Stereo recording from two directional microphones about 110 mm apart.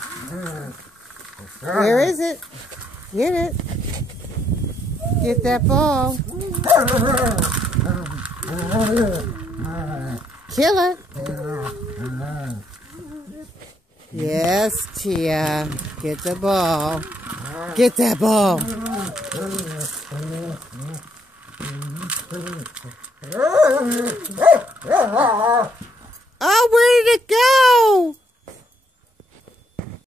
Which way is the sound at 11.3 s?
20° right (ahead or behind).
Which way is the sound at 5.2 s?
5° left (ahead or behind).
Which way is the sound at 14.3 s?
Centre (ahead or behind).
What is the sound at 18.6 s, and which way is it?
Pigeon, 10° right (ahead or behind).